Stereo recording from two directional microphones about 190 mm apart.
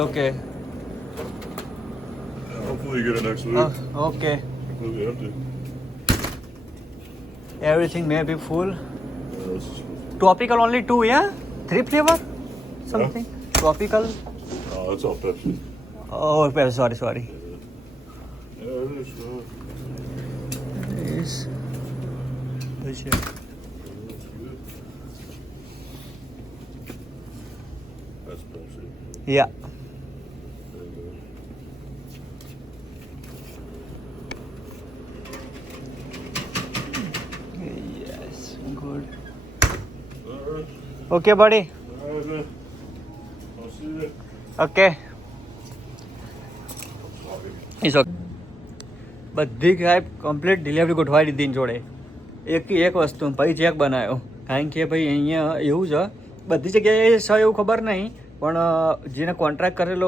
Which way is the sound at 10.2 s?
10° right (ahead or behind).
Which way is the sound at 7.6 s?
Centre (ahead or behind).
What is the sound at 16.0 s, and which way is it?
A man's voice, 15° right (ahead or behind).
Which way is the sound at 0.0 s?
Centre (ahead or behind).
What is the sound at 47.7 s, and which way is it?
Speech, 10° right (ahead or behind).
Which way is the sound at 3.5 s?
20° right (ahead or behind).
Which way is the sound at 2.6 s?
Centre (ahead or behind).